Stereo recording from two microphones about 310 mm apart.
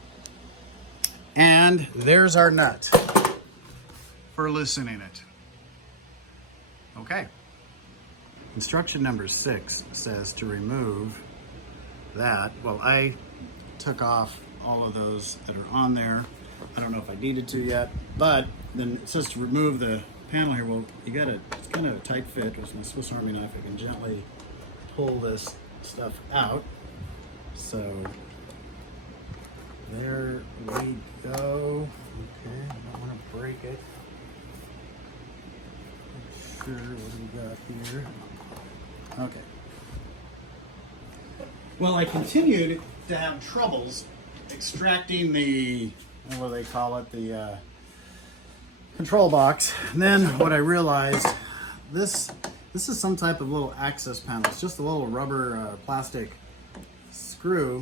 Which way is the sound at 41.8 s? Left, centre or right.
Centre.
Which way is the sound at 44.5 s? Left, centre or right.
Right.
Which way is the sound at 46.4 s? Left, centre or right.
Centre.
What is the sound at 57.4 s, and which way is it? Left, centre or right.
Speech, centre.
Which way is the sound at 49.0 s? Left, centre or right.
Centre.